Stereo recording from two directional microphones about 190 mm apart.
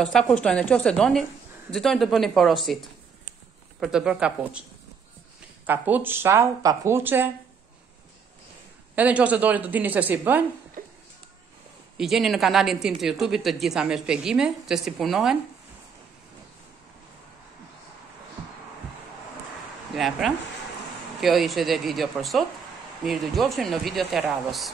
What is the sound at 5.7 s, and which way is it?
Speech, 10° right (ahead or behind).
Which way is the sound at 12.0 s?
Centre (ahead or behind).